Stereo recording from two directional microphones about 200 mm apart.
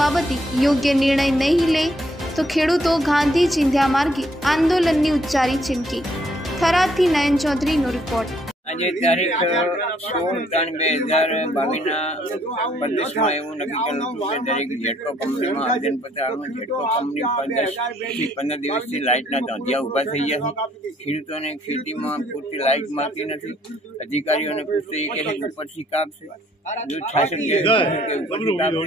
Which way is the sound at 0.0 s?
Centre (ahead or behind).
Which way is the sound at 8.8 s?
35° left (ahead or behind).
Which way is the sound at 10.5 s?
35° left (ahead or behind).